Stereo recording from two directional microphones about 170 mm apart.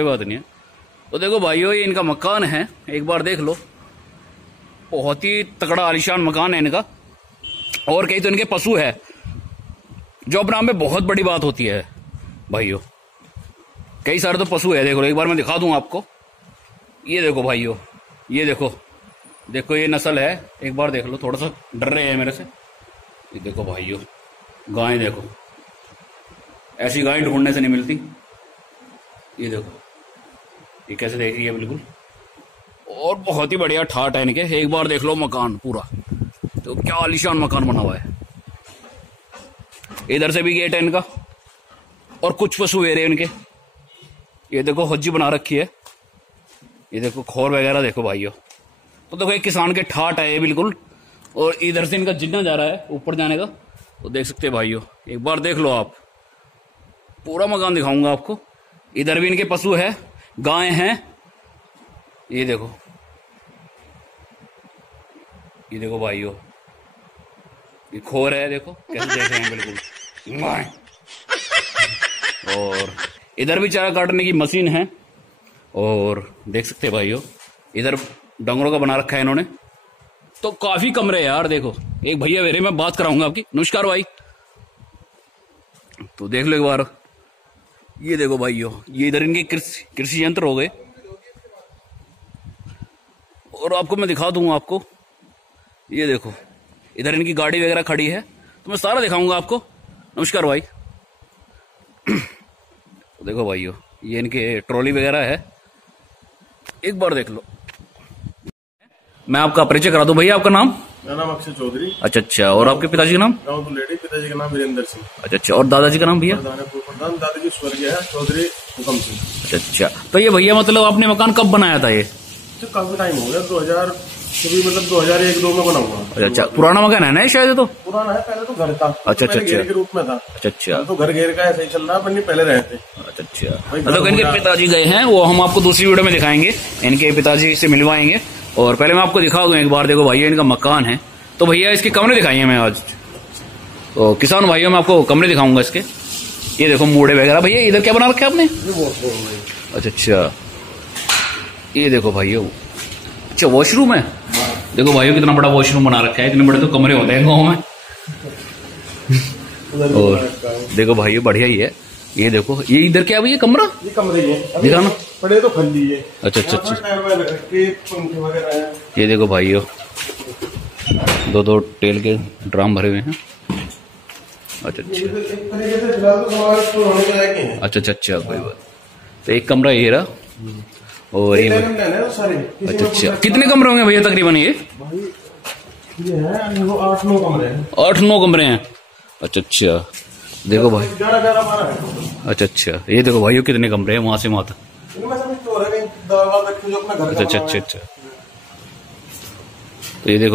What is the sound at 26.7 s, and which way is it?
Speech, 15° left (ahead or behind).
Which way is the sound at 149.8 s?
15° left (ahead or behind).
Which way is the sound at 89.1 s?
5° left (ahead or behind).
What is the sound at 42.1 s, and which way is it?
A man's voice, 20° left (ahead or behind).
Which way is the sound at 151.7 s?
15° left (ahead or behind).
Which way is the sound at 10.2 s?
10° left (ahead or behind).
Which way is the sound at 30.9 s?
15° left (ahead or behind).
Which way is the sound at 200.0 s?
10° left (ahead or behind).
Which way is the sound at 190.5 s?
15° left (ahead or behind).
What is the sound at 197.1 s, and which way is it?
Speech, 5° left (ahead or behind).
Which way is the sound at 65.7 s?
10° left (ahead or behind).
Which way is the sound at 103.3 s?
10° left (ahead or behind).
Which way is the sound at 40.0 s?
Centre (ahead or behind).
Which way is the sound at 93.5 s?
10° left (ahead or behind).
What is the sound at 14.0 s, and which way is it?
A man's voice, 10° left (ahead or behind).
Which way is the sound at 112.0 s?
10° left (ahead or behind).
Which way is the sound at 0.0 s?
20° left (ahead or behind).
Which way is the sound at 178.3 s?
15° left (ahead or behind).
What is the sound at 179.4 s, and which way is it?
Speech, centre (ahead or behind).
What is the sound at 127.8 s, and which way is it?
A man's voice, 5° left (ahead or behind).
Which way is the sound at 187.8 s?
30° left (ahead or behind).